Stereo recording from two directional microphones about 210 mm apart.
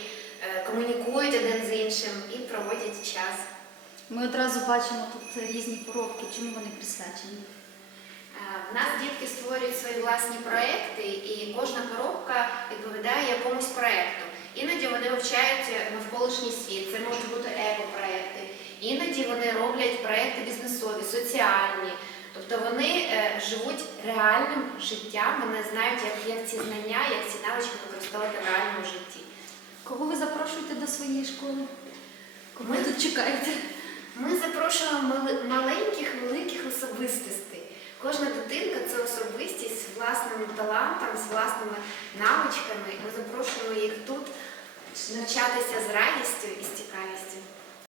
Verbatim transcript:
комунікують один з іншим і проводять час. Ми одразу бачимо тут різні поробки. Чому вони присвячені? У нас дітки створюють свої власні проекти, і кожна поробка відповідає якомусь проекту. Іноді вони вивчають навколишній світ, це можуть бути еко-проекти. Іноді вони роблять проекти бізнесові, соціальні. Тобто вони живуть реальним життям, вони знають, як, як ці знання, як ці навички використовувати в реальному житті. Кого ви запрошуєте до своєї школи? Кого ви тут чекаєте? Ми запрошуємо маленьких, великих особистостей. Кожна дитинка – це особистість з власним талантом, з власними навичками. Ми запрошуємо їх тут навчатися з радістю і з цікавістю.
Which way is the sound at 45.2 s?
5° left (ahead or behind).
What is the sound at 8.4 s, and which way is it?
A woman's voice, 10° left (ahead or behind).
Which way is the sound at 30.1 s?
10° left (ahead or behind).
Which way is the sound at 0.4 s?
10° left (ahead or behind).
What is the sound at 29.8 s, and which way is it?
A woman's voice, 25° left (ahead or behind).